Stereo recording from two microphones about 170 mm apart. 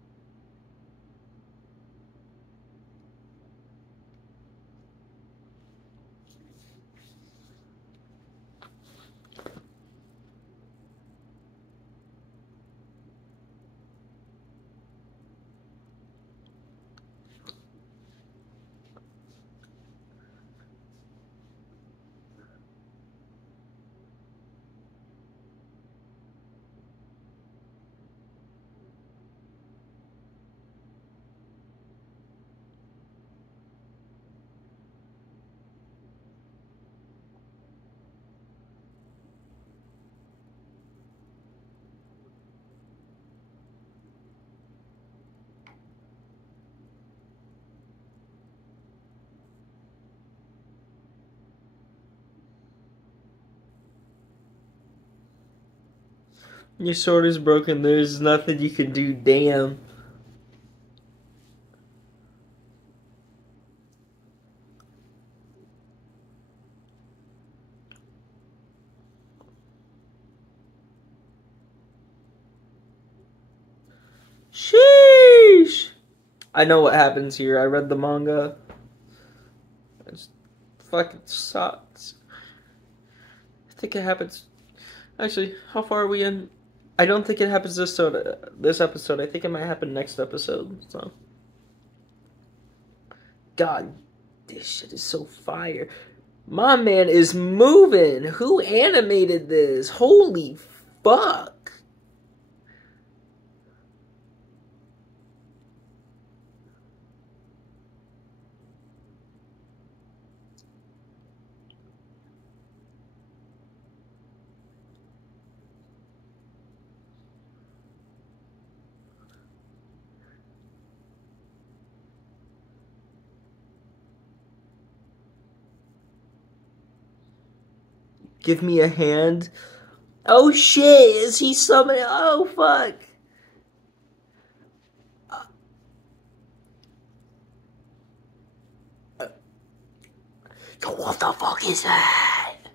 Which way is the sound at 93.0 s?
20° left (ahead or behind).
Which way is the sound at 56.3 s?
20° left (ahead or behind).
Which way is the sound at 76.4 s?
20° left (ahead or behind).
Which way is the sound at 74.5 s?
20° left (ahead or behind).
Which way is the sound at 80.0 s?
20° left (ahead or behind).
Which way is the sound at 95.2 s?
20° left (ahead or behind).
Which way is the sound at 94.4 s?
15° left (ahead or behind).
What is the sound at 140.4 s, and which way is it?
Whispering, 20° left (ahead or behind).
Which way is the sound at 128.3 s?
20° left (ahead or behind).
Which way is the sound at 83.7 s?
20° left (ahead or behind).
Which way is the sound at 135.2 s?
20° left (ahead or behind).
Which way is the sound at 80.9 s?
15° left (ahead or behind).